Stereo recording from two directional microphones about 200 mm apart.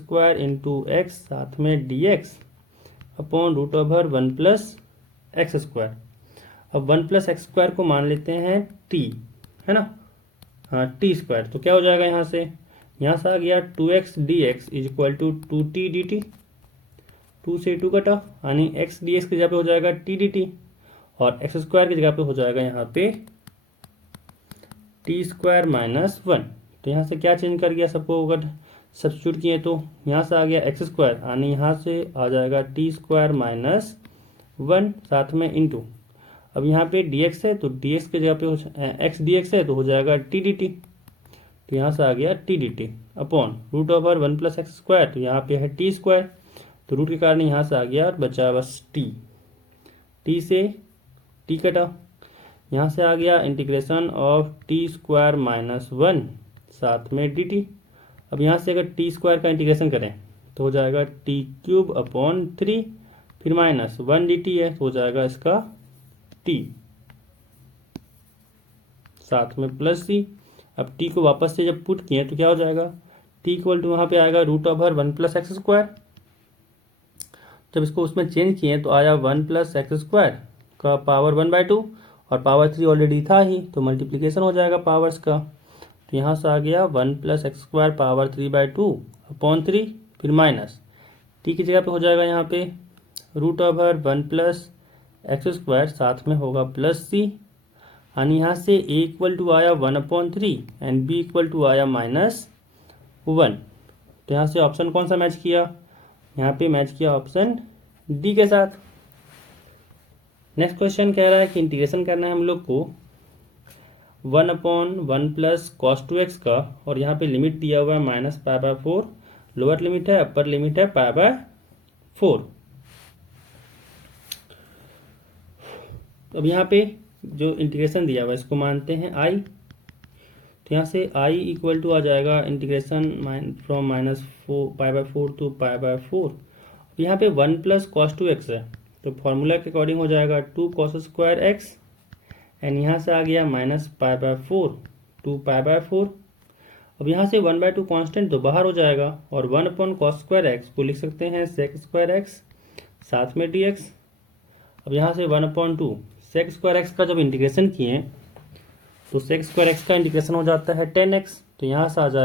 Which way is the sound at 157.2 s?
35° right (ahead or behind).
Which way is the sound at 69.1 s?
30° right (ahead or behind).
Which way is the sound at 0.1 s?
35° right (ahead or behind).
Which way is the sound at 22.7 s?
45° right (ahead or behind).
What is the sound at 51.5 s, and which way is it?
Speech, 30° right (ahead or behind).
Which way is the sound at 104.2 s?
30° right (ahead or behind).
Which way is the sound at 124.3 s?
35° right (ahead or behind).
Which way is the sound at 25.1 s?
60° right (ahead or behind).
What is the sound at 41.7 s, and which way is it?
Speech, 30° right (ahead or behind).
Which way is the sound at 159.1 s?
45° right (ahead or behind).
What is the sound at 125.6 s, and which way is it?
Snort, 35° right (ahead or behind).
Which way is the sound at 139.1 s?
35° right (ahead or behind).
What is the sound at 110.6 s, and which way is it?
Speech, 30° right (ahead or behind).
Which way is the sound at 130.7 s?
35° right (ahead or behind).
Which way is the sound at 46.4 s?
35° right (ahead or behind).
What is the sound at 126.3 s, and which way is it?
Speech, 35° right (ahead or behind).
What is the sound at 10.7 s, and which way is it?
Speech, 45° right (ahead or behind).